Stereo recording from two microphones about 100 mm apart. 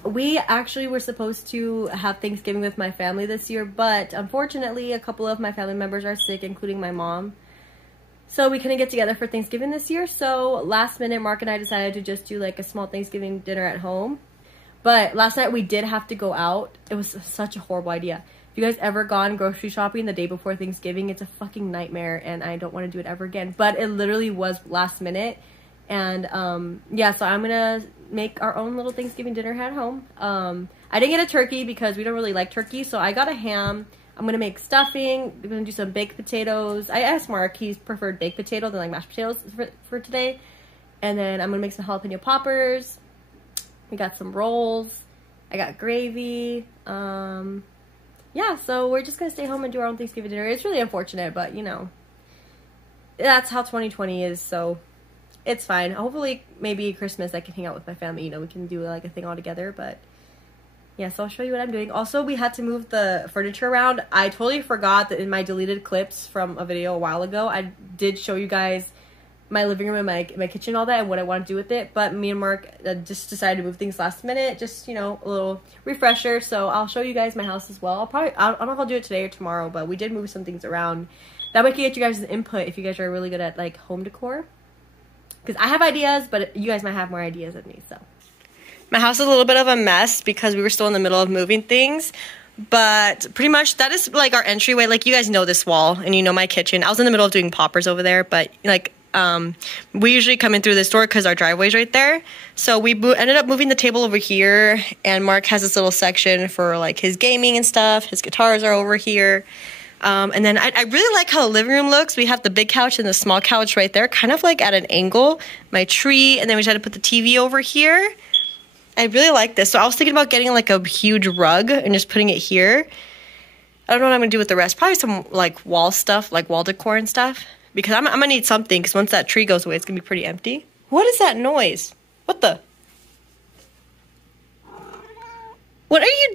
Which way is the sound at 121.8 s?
40° left (ahead or behind).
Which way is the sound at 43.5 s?
15° right (ahead or behind).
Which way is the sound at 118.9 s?
35° left (ahead or behind).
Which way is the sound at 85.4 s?
15° right (ahead or behind).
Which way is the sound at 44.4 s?
15° right (ahead or behind).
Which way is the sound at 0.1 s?
20° right (ahead or behind).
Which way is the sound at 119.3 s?
20° left (ahead or behind).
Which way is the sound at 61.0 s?
15° right (ahead or behind).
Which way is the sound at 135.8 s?
Centre (ahead or behind).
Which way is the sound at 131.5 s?
10° left (ahead or behind).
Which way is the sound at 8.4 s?
15° right (ahead or behind).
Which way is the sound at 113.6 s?
15° left (ahead or behind).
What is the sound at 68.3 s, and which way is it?
Speech, 15° right (ahead or behind).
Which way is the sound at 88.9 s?
15° left (ahead or behind).